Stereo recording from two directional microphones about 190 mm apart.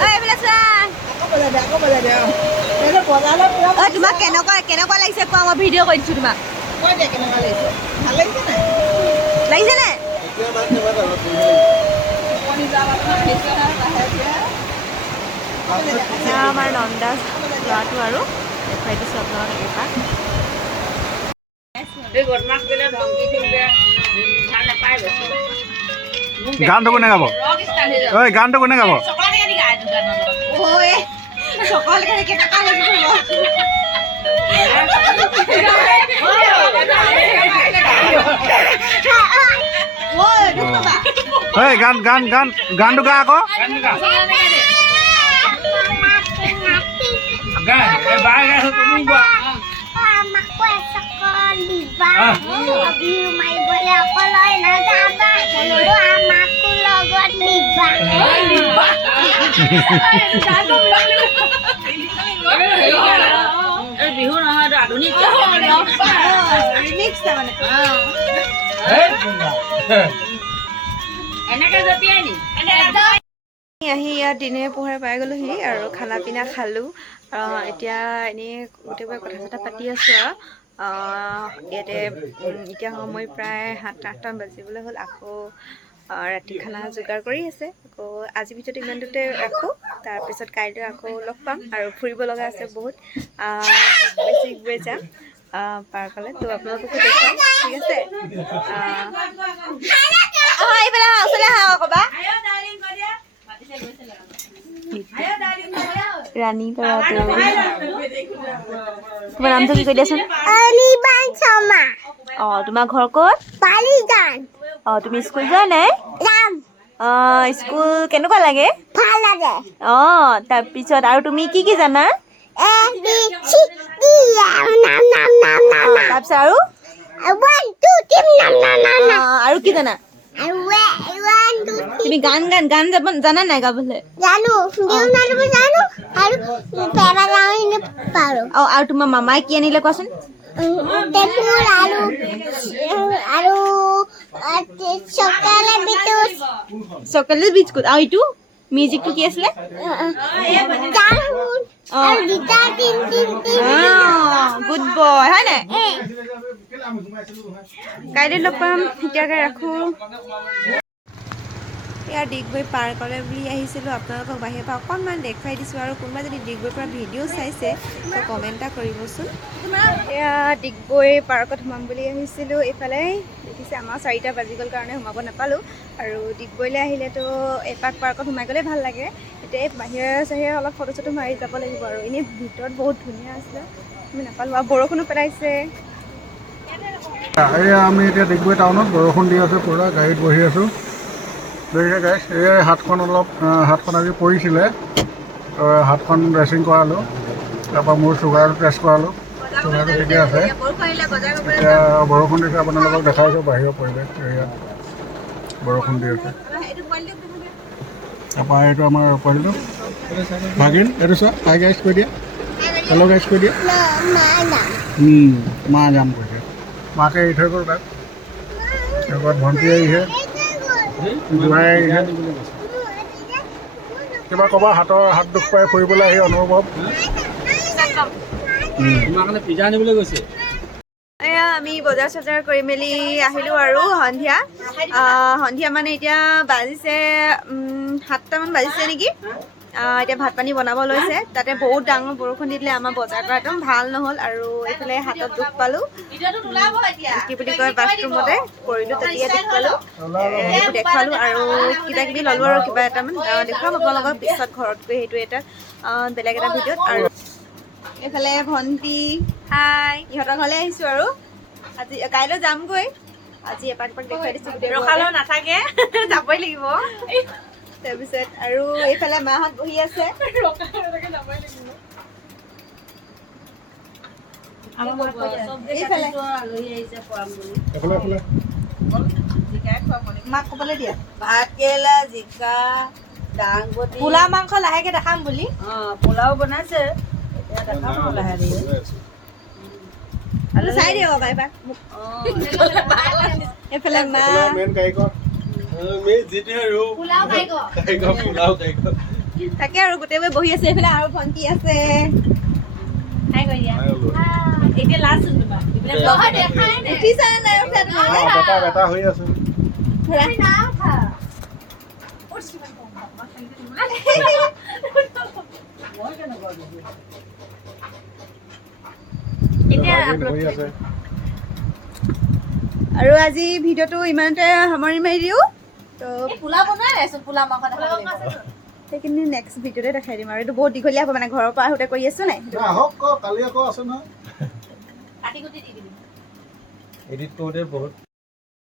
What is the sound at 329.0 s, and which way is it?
Speech, 10° left (ahead or behind).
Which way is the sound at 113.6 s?
10° left (ahead or behind).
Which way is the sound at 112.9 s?
Centre (ahead or behind).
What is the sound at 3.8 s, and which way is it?
A woman's voice, 10° right (ahead or behind).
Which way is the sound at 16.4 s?
Centre (ahead or behind).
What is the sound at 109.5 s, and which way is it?
A child's voice, centre (ahead or behind).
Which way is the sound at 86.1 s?
5° left (ahead or behind).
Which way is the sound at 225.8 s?
35° right (ahead or behind).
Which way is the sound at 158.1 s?
5° left (ahead or behind).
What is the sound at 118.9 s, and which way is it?
A child's voice, 15° left (ahead or behind).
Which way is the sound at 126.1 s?
15° right (ahead or behind).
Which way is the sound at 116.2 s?
15° left (ahead or behind).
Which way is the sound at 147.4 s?
Centre (ahead or behind).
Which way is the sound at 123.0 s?
50° left (ahead or behind).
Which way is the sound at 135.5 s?
Centre (ahead or behind).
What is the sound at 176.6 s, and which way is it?
Speech, centre (ahead or behind).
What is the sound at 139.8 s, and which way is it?
A woman's voice, 20° right (ahead or behind).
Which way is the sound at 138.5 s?
15° right (ahead or behind).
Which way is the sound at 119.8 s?
Centre (ahead or behind).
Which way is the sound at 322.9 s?
5° right (ahead or behind).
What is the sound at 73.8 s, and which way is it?
Speech, centre (ahead or behind).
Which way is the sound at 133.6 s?
15° right (ahead or behind).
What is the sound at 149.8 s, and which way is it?
Speech, 20° left (ahead or behind).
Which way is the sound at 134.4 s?
Centre (ahead or behind).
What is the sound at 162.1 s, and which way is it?
Speech, centre (ahead or behind).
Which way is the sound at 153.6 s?
10° right (ahead or behind).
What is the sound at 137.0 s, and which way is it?
Child singing, centre (ahead or behind).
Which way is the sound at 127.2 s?
10° left (ahead or behind).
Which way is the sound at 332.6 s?
20° right (ahead or behind).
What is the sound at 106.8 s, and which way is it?
A woman's voice, 60° left (ahead or behind).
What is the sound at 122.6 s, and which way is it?
A child's voice, 15° left (ahead or behind).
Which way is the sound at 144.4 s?
15° left (ahead or behind).